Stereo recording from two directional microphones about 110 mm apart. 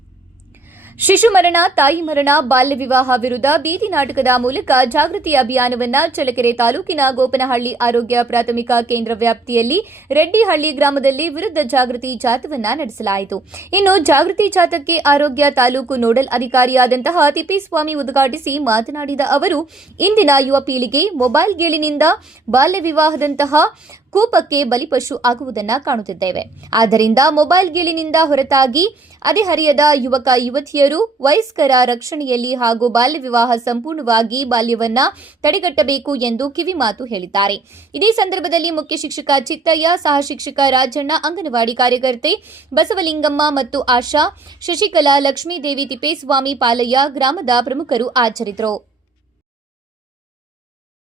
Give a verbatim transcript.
ಶಿಶು ಮರಣ, ತಾಯಿ ಮರಣ, ಬಾಲ್ಯ ವಿವಾಹ ವಿರುದ್ಧ ಬೀದಿ ನಾಟಕದ ಮೂಲಕ ಜಾಗೃತಿ ಅಭಿಯಾನವನ್ನು ಚಳ್ಳಕೆರೆ ತಾಲೂಕಿನ ಗೋಪನಹಳ್ಳಿ ಆರೋಗ್ಯ ಪ್ರಾಥಮಿಕ ಕೇಂದ್ರ ವ್ಯಾಪ್ತಿಯಲ್ಲಿ ರೆಡ್ಡಿಹಳ್ಳಿ ಗ್ರಾಮದಲ್ಲಿ ವಿರುದ್ಧ ಜಾಗೃತಿ ಜಾಥಾವನ್ನು ನಡೆಸಲಾಯಿತು. ಇನ್ನು ಜಾಗೃತಿ ಜಾಥಾಕ್ಕೆ ಆರೋಗ್ಯ ತಾಲೂಕು ನೋಡಲ್ ಅಧಿಕಾರಿಯಾದಂತಹ ತಿಪ್ಪೇಸ್ವಾಮಿ ಉದ್ಘಾಟಿಸಿ ಮಾತನಾಡಿದ ಅವರು, ಇಂದಿನ ಯುವ ಪೀಳಿಗೆ ಮೊಬೈಲ್ ಗೇಳಿನಿಂದ ಬಾಲ್ಯ ವಿವಾಹದಂತಹ ಕೂಪಕ್ಕೆ ಬಲಿಪಶು ಆಗುವುದನ್ನು ಕಾಣುತ್ತಿದ್ದೇವೆ. ಆದ್ದರಿಂದ ಮೊಬೈಲ್ ಗೇಳಿನಿಂದ ಹೊರತಾಗಿ ಹದಿಹರೆಯದ ಯುವಕ ಯುವತಿಯರು ವಯಸ್ಕರ ರಕ್ಷಣೆಯಲ್ಲಿ ಹಾಗೂ ಬಾಲ್ಯ ವಿವಾಹ ಸಂಪೂರ್ಣವಾಗಿ ಬಾಲ್ಯವನ್ನ ತಡೆಗಟ್ಟಬೇಕು ಎಂದು ಕಿವಿಮಾತು ಹೇಳಿದ್ದಾರೆ. ಇದೇ ಸಂದರ್ಭದಲ್ಲಿ ಮುಖ್ಯ ಶಿಕ್ಷಕ ಚಿತ್ತಯ್ಯ, ಸಹ ಶಿಕ್ಷಕ ರಾಜಣ್ಣ, ಅಂಗನವಾಡಿ ಕಾರ್ಯಕರ್ತೆ ಬಸವಲಿಂಗಮ್ಮ ಮತ್ತು ಆಶಾ, ಶಶಿಕಲಾ, ಲಕ್ಷ್ಮೀದೇವಿ, ತಿಪ್ಪೇಸ್ವಾಮಿ, ಪಾಲಯ್ಯ ಗ್ರಾಮದ ಪ್ರಮುಖರು ಹಾಜರಿದ್ದರು.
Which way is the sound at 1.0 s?
15° right (ahead or behind).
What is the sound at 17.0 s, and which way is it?
A woman's voice, 25° right (ahead or behind).